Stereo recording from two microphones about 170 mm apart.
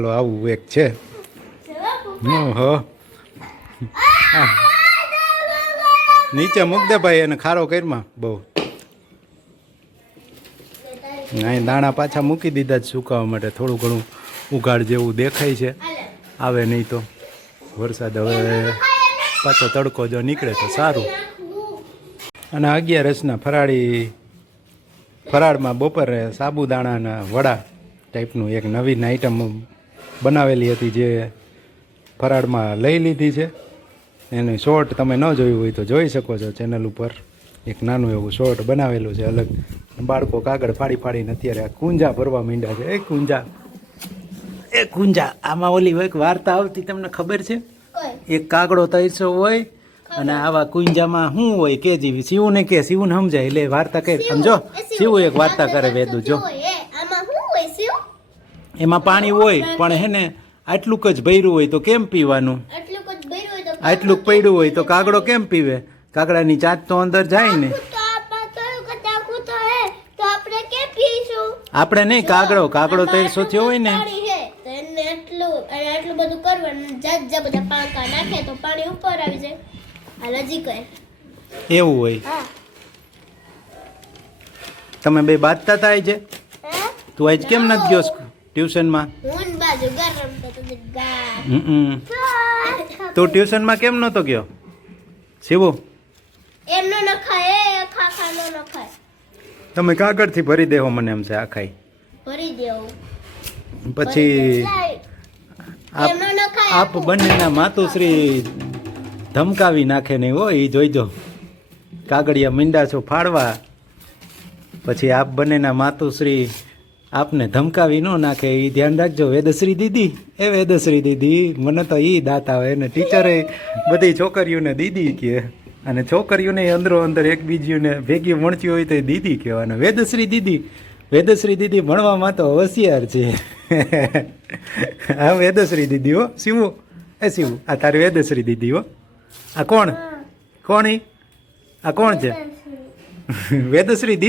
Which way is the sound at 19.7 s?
5° right (ahead or behind).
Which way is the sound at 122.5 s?
25° left (ahead or behind).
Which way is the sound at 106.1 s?
35° left (ahead or behind).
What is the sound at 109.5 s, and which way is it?
Speech, 25° left (ahead or behind).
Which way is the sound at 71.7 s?
30° left (ahead or behind).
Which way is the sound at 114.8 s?
15° left (ahead or behind).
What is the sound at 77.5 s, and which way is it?
A woman's voice, 30° left (ahead or behind).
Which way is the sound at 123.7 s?
20° left (ahead or behind).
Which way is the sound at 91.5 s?
35° left (ahead or behind).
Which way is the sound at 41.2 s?
Centre (ahead or behind).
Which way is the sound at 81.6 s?
45° left (ahead or behind).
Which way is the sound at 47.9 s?
15° left (ahead or behind).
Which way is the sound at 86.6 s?
Centre (ahead or behind).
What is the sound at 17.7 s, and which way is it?
Speech, 20° left (ahead or behind).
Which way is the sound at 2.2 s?
Centre (ahead or behind).